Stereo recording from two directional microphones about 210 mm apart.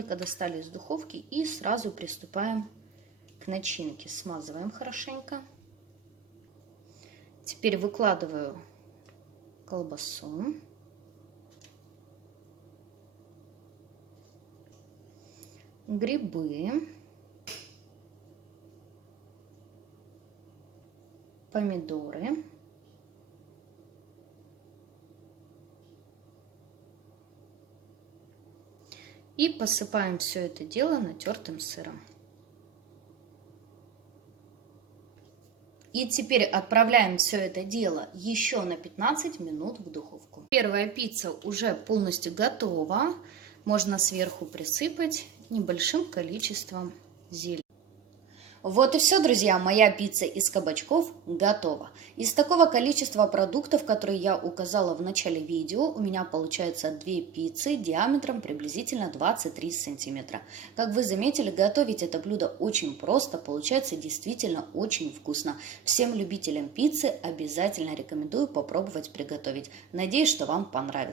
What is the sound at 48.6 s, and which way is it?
A woman's voice, 35° right (ahead or behind).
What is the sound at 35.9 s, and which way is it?
A woman's voice, 40° right (ahead or behind).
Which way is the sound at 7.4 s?
40° right (ahead or behind).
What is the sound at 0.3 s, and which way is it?
A woman's voice, 40° right (ahead or behind).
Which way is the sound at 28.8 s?
50° right (ahead or behind).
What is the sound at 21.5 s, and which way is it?
A woman's voice, 40° right (ahead or behind).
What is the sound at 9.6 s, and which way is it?
A woman's voice, 40° right (ahead or behind).